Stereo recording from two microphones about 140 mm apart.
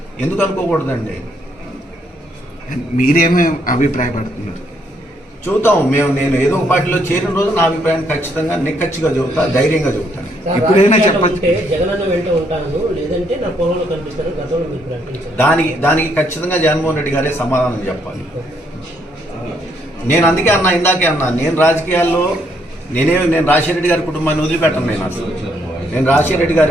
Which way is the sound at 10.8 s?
50° left (ahead or behind).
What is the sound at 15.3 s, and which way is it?
A man's voice, 15° left (ahead or behind).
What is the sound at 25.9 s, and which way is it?
A man's voice, 10° left (ahead or behind).